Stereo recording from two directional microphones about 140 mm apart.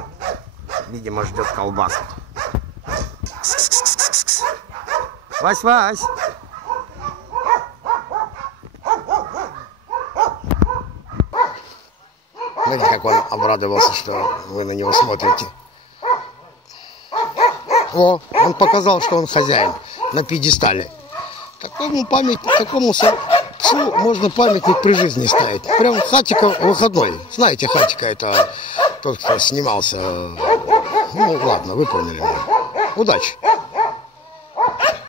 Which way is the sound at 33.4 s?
45° left (ahead or behind).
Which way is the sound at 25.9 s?
35° left (ahead or behind).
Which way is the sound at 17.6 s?
45° left (ahead or behind).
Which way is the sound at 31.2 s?
30° left (ahead or behind).